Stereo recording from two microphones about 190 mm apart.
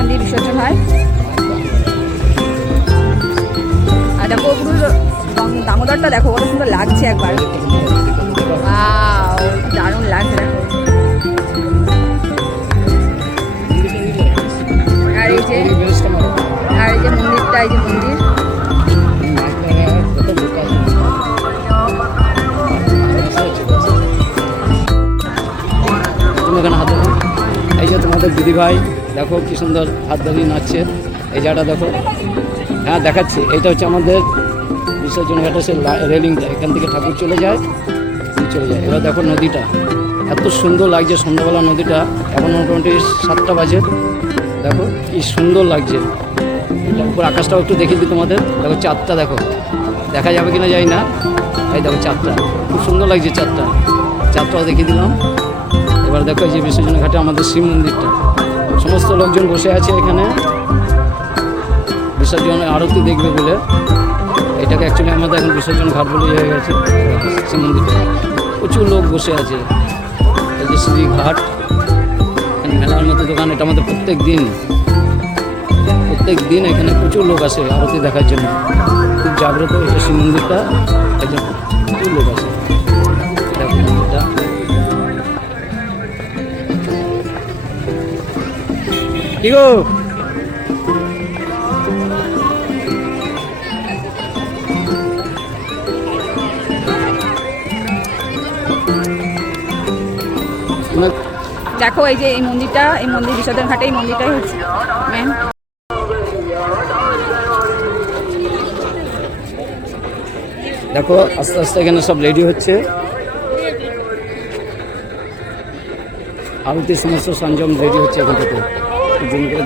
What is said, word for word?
বিসর্জন হয়। আর দেখো পুরো দামোদরটা দেখো কত সুন্দর লাগছে একবার, দারুণ লাগছে দেখো। আর এই যে আর এই যে মন্দিরটা, এই যে মন্দির হাতে এই যে তোমাদের দিদিভাই দেখো কি সুন্দর হাত ধরিয়ে নাচছে। এই জায়গাটা দেখো, হ্যাঁ দেখাচ্ছি, এইটা হচ্ছে আমাদের বিসর্জন ঘাটের সে রেলিংটা, এখান থেকে ঠাকুর চলে যায় চলে যায়। এবার দেখো নদীটা এত সুন্দর লাগছে সন্ধ্যাবেলা নদীটা, এখন মোটামুটি সাতটা বাজে, দেখো কি সুন্দর লাগছে। উপর আকাশটাও একটু দেখিয়ে দিই তোমাদের, দেখো চাঁদটা দেখো, দেখা যাবে কিনা যাই না, এই দেখো চাঁদটা খুব সুন্দর লাগছে, চাঁদটা চাঁদটাও দেখিয়ে দিলাম। এবার দেখো এই যে বিসর্জন ঘাটে আমাদের শিব মন্দিরটা, সমস্ত লোকজন বসে আছে এখানে বিসর্জন আরতি দেখবে বলে। এটাকে অ্যাকচুয়ালি আমাদের এখন বিসর্জন ঘাট বলে হয়ে গেছে শিব মন্দিরটা, প্রচুর লোক বসে আছে। এই যে শ্রী ঘাট মেলার মতো দোকান, এটা আমাদের প্রত্যেক দিন প্রত্যেক দিন এখানে প্রচুর লোক আসে আরতি দেখার জন্য, খুব জাগ্রত এটা শিব মন্দিরটা, এই জন্য প্রচুর লোক আসে। দেখো মন্দিরটা কি গো, দেখো এই যে এই মন্দিরটা, এই মন্দির বিসর্জন ঘাটে এই মন্দিরটাই হচ্ছে মেন। দেখো আস্তে আস্তে এখানে সব রেডি হচ্ছে, আরতির সমস্ত সরঞ্জাম রেডি হচ্ছে এখান থেকে।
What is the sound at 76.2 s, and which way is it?
Speech, centre (ahead or behind).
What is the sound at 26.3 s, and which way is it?
Music, centre (ahead or behind).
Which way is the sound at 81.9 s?
Centre (ahead or behind).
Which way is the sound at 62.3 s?
Centre (ahead or behind).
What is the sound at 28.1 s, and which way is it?
Speech, 5° left (ahead or behind).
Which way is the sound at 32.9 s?
5° left (ahead or behind).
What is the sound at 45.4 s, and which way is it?
Speech, 5° left (ahead or behind).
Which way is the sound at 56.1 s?
Centre (ahead or behind).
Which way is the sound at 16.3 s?
Centre (ahead or behind).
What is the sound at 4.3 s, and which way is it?
Music, 5° left (ahead or behind).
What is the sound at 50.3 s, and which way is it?
Speech, 5° left (ahead or behind).